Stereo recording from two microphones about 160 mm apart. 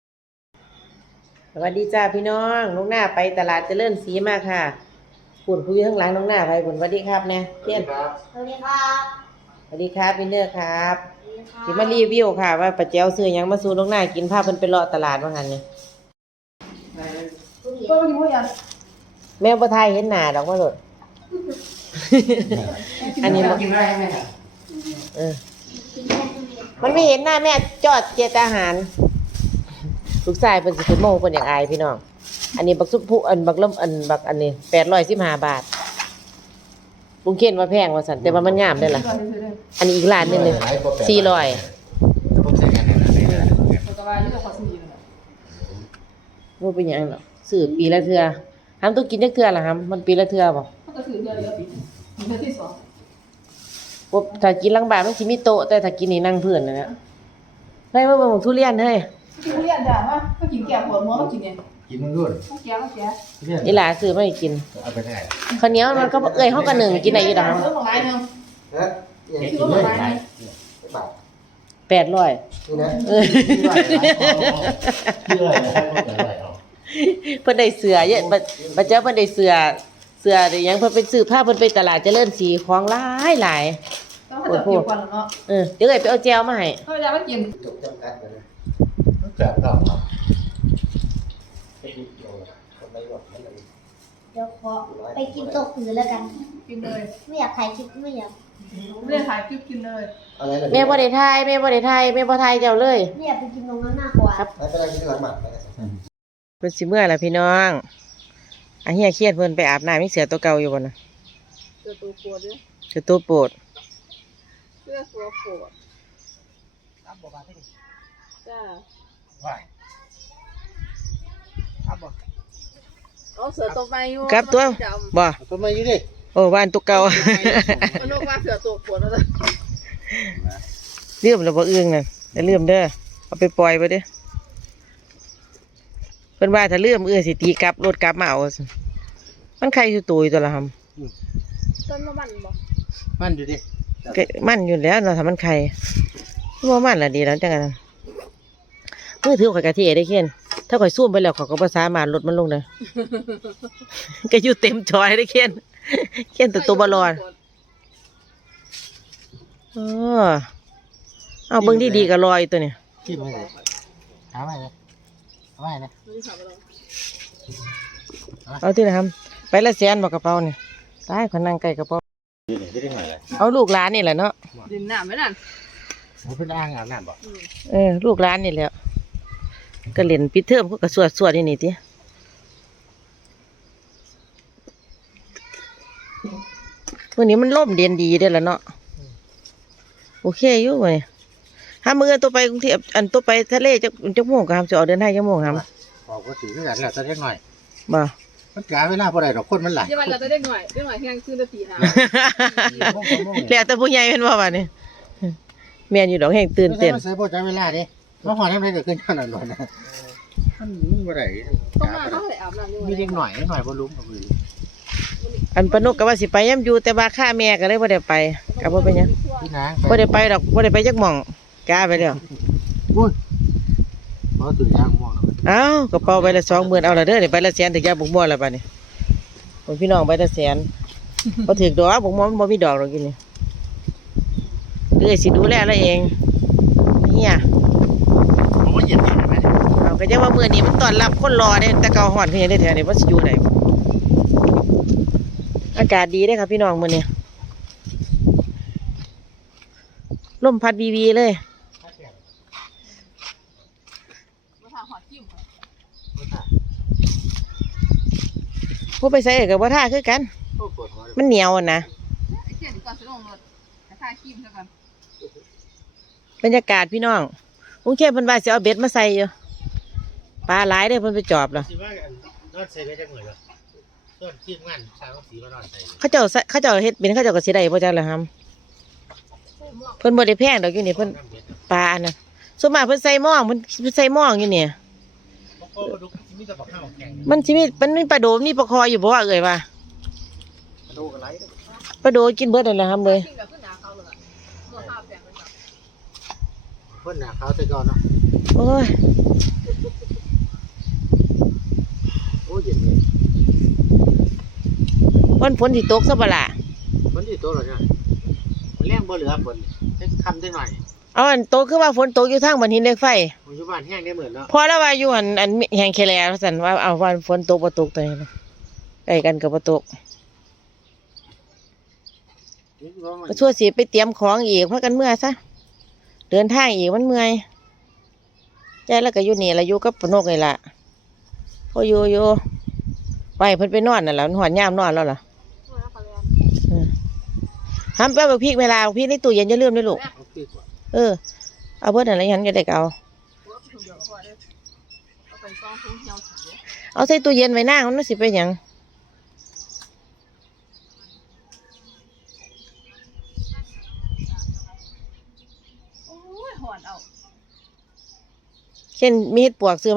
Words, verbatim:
สวัสดีจ้าพี่น้องน้องหน้าไปตลาดเจริญศรีมาค่ะปุ่นคุยข้างหลังน้องหน้าไปปุ่นสวัสดีครับเนี่ยเพื่อนสวัสดีครับสวัสดีครับพี่เนื้อครับที่มารีวิวค่ะว่าป้าแจ๋วซื้อยังมาสู่น้องหน้ากินผ้าเพิ่นไปเลาะตลาดว่างั้นเนี่ยแมวปลาไทยเห็นหน้าดอกว่าหลดอันนี้มันเออมันไม่เห็นหน้าแม่จอดเจตอาหารลูกชายเป็นสิบโมงเป็นอย่างอายพี่น้องอันนี้บักซุปผู้อันบักล้มอันบักอันนี้แปดร้อยสิบห้าบาทลุงเขียนว่าแพงว่าสันแต่ว่ามันงามได้ล่ะอันนี้อีกร้านนึงเลยสี่ร้อยว่าเป็นอย่างหรอสื่อปีละเทือทำต้องกินได้เทือหรอครับมันปีละเทือป่ะว่าถ้ากินลังบาทมันกินมีโต๊ะแต่ถ้ากินนี่นั่งเพื่อนนะเนี่ยได้มาเบิ่งทุเรียนให้ทุเรียนจ้ะว่าก็กินแก่ปวดหัวก็กินเนี่ยกินมันรุ่นแก่ก็แก่อีหลาซื้อไม่กินเอาไปได้ข้าวเหนียวมันก็เอ้ยห้องกันหนึ่งกินไหนอยู่ดอกแปดร้อยเพิ่นได้เสือเยอะบัดเจ้าเพิ่นได้เสือเสือได้ยังเพิ่นไปซื้อผ้าเพิ่นไปตลาดเจริญศรีของหลายหลายโอ้โหเออเดี๋ยวเอ้ยไปเอาแจวมาให้เขาจะมากินจบจำกัดเลยแปดเก้าครับเดี๋ยวขอไปกินโต๊ะอื่นแล้วกันกินเลยไม่อยากถ่ายคลิปไม่อยากไม่ถ่ายคลิปกินเลยแม่บ่ได้ถ่ายแม่บ่ได้ถ่ายแม่บ่ถ่ายเจ้าเลยไม่อยากไปกินตรงนั้นมากกว่าครับไปไปกินหลังหมัดไปเพิ่นสิเมื่อล่ะพี่น้องอ่ะเฮียเครียดเพิ่นไปอาบน้ำมีเสือตัวเก่าอยู่บ่น่ะเสือตัวโปรดเด้อเสือตัวโปรดเสือตัวโปรดครับบ่ว่าได้จ้าว่าครับบ่เอาเสือตัวใหม่อยู่ครับตัวบ่ตัวใหม่อยู่ดิโอ้บ้านตัวเก่ามันนกว่าเสือตัวโปรดแล้วเลื่อมแล้วบ่อึ้งน่ะเลื่อมเด้อเอาไปปล่อยไปเด้อเพิ่นว่าถ้าเลื่อมเอื้อสิตีกลับรถกลับมาเอามันใครอยู่ตัวอยู่ตัวละครับต้นมันบ่มันอยู่ดิมันอยู่แล้วเราทำมันใครว่ามันละดีแล้วจังกันมือถือข่อยกะทิได้เขียนถ้าข่อยซูมไปแล้วข่อยก็ภาษามาลดมันลงเลยก็อยู่เต็มจอยได้เขียนเขียนตัวตัวบอลอนอ๋อเอาเบิ้งที่ดีกับลอยตัวเนี่ยที่ไม่เลยหาไม่เลยหาไม่เลยเอาที่ไหนครับไปละแสนบอกกระเป๋าเนี่ยได้ขนังไก่กระเป๋าเอาลูกร้านนี่แหละเนาะดินน้ำไหมนั่นเขาเป็นอ่างอาบน้ำบ่เออลูกร้านนี่แหละก็เล่นปิดเทอมก็กระสวดสวดนี่นี่ที วันนี้มันร่มเด่นดีได้แล้วเนาะโอเคอยู่ไงถ้ามือตัวไปกรุงเทพอันตัวไปทะเลจะจะม่วงกับจะออกเดินให้จะม่วงครับออกก็ถือด้วยกันแหละจะเล็กหน่อยบ่มันกลายเวลาพอได้ดอกคนมันหลายเดี๋ยววันเราจะได้หน่อยได้หน่อยแห้งขึ้นจะตีน้ำแล้วแต่ผู้ใหญ่เป็นว่าบ้านนี่แม่อยู่ดอกแห้งตื่นเต้นใส่พวกใจเวลาดิมาหอนทำอะไรเกิดขึ้นขนาดนั้นนะมันมึงบ่ได้มีเล็กหน่อยหน่อยบอลลุ้มกับมืออันปนุกกับว่าสิไปย่ำอยู่แต่ว่าข้าแม่ก็เลยบ่ได้ไปกับว่าเป็นยังบ่ได้ไปดอกบ่ได้ไปจักหม่องกล้าไปเดี๋ยวอุ้ยเพราะถือยางม่วงเอ้ากระเป๋าใบละสองหมื่นเอาละเด้อเดี๋ยวใบละแสนถือยาบุกม่วงแล้วป่ะนี่ผมพี่น้องใบละแสนพอถือดอกบุกม่วงบ่มีดอกหรอกกินนี่เดี๋ยวสิดูแลแล้วเองเนี่ยผมว่าเย็นไหมเอาก็จะว่ามือนี้มันตอนรับคนรอเนี่ยแต่เกาหอนพี่ยังได้แถวนี้ว่าสิอยู่ไหนอากาศดีได้ครับพี่น้องมือนี้ลมพัดวีวีเลยพวกไปใส่กับว่าท่าคือกันมันเหนียวนะบรรยากาศพี่น้องกรุงเทพเพิ่นว่าสิเอาเบ็ดมาใส่อยู่ปลาหลายได้เพิ่นไปจอบแล้วเขาเจ้าเขาเจ้าเฮ็ดเป็นเขาเจ้าก็สิได้บ่จังล่ะครับเพิ่นบ่ได้แพงดอกอยู่นี่เพิ่นปลาน่ะส่วนมากเพิ่นใส่หม้อเพิ่นใส่หม้ออยู่นี่มันสิมีมันมีปลาโดมีปลาคออยู่บ่ว่าเอ่ยว่าปลาโดกินเบิดนั่นแหละครับเลยเพิ่นหน้าขาวแต่ก่อนเนาะโอ้ยโอ้ยเย็นเลยวันฝนที่ตกซะบ่ล่ะฝนที่ตกเหรอเนี่ยแรงบ่เหลือฝนแค่ค่ำได้หน่อยเอาอันโตคือว่าฝนตกอยู่ทางบันหินเหล็กไฟอยู่บ้านแห้งได้เหมือนเนาะพอแล้วว่าอยู่อันอันแห้งแค่แล้วสั่นว่าเอาวันฝนตกบ่ตกตัวนี้ใกล้กันกับบ่ตกก็ช่วยสิไปเตรียมของอีกเพราะกันเมื่อซะเดินทางอีกมันเมื่อยใจแล้วก็อยู่นี่ละอยู่กับปนกนี่ล่ะพออยู่อยู่ไปเพิ่นไปนอนน่ะแล้วหอนย่ามนอนแล้วล่ะห้ามไปเอาพริกเวลาพริกในตู้เย็นอย่าลืมด้วยลูกเออเอาเบิดอะไรยันก็ได้เอาเอาใส่ตู้เย็นไว้หน้ามันน่าสิไปยังเช่นมีเห็ดปวกซื้อ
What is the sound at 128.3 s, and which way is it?
Speech, 60° right (ahead or behind).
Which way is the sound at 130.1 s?
10° left (ahead or behind).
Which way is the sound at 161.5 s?
5° left (ahead or behind).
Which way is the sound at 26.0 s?
70° right (ahead or behind).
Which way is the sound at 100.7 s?
15° right (ahead or behind).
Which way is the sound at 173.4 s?
5° left (ahead or behind).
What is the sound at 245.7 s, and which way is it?
Speech, 5° left (ahead or behind).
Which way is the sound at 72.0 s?
5° left (ahead or behind).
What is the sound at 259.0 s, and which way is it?
Speech, centre (ahead or behind).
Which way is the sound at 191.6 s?
5° left (ahead or behind).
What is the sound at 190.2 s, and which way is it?
Speech, 5° left (ahead or behind).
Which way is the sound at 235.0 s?
Centre (ahead or behind).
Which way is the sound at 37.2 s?
Centre (ahead or behind).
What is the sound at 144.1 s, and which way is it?
Speech, centre (ahead or behind).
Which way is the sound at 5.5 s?
25° left (ahead or behind).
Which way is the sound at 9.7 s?
25° left (ahead or behind).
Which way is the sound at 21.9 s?
Centre (ahead or behind).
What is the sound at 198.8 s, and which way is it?
A man's voice, 25° left (ahead or behind).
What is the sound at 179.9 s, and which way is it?
Speech, 5° left (ahead or behind).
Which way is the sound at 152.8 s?
75° right (ahead or behind).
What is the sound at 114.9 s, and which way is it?
A child's voice, 70° right (ahead or behind).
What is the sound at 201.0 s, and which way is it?
Speech, 70° right (ahead or behind).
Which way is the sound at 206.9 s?
25° left (ahead or behind).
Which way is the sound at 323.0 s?
20° left (ahead or behind).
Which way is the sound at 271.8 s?
40° left (ahead or behind).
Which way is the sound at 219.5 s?
15° left (ahead or behind).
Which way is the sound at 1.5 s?
10° left (ahead or behind).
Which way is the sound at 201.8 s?
5° left (ahead or behind).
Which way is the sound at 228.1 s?
5° right (ahead or behind).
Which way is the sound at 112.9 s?
Centre (ahead or behind).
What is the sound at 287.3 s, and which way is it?
Speech, 25° left (ahead or behind).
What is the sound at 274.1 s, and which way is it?
Speech, 55° left (ahead or behind).